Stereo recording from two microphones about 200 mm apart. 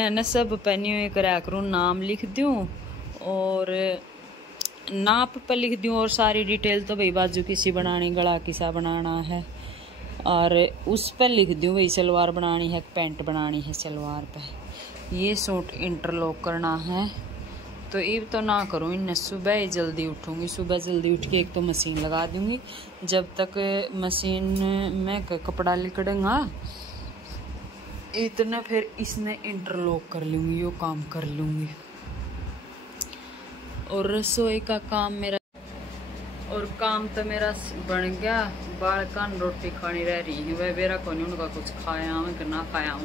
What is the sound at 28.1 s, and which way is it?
Music, 25° right (ahead or behind).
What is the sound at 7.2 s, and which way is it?
A woman's voice, 25° right (ahead or behind).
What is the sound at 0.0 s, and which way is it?
Speech, 5° right (ahead or behind).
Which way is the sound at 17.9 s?
5° right (ahead or behind).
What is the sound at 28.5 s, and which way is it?
Speech, 15° right (ahead or behind).